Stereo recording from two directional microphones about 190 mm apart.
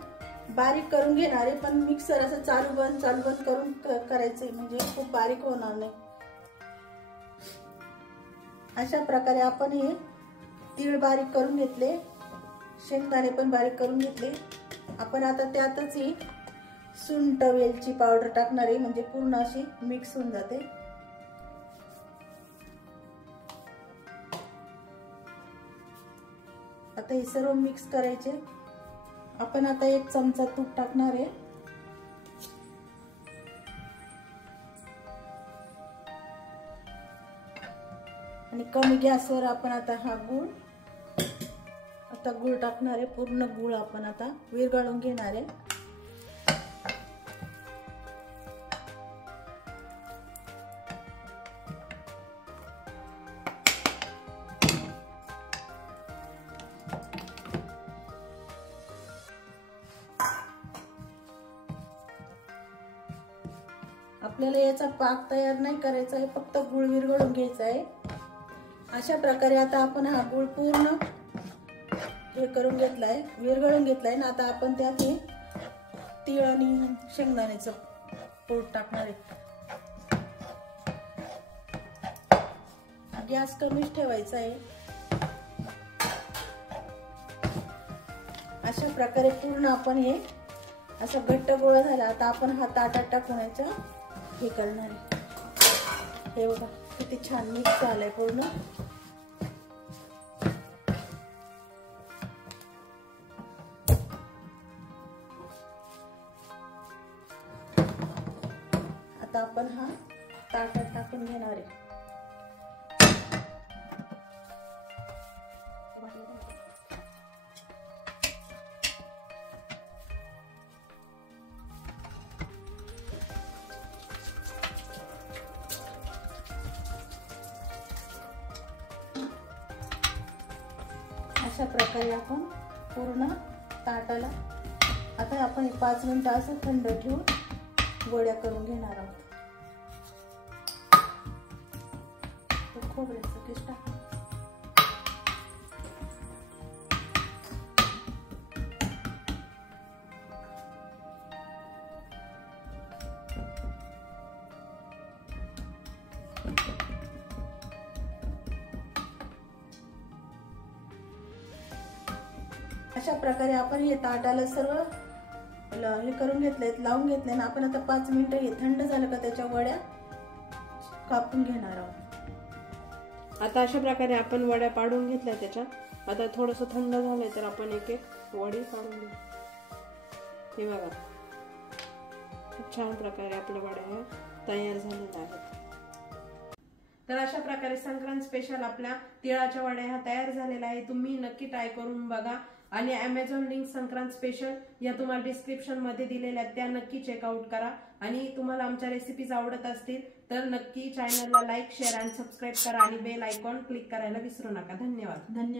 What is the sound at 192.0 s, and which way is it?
A woman's voice, 5° right (ahead or behind).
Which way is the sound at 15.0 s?
15° right (ahead or behind).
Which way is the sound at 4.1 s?
20° right (ahead or behind).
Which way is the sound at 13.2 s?
25° right (ahead or behind).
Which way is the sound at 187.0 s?
5° right (ahead or behind).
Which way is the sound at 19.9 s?
20° right (ahead or behind).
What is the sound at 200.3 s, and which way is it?
A woman's voice, 10° right (ahead or behind).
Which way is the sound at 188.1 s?
5° right (ahead or behind).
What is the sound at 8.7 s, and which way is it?
A woman's voice, 20° right (ahead or behind).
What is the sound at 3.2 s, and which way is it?
Speech, centre (ahead or behind).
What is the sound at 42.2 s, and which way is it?
Speech, 50° right (ahead or behind).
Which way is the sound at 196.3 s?
10° right (ahead or behind).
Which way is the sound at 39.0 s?
45° right (ahead or behind).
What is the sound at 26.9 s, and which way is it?
A woman's voice, 20° right (ahead or behind).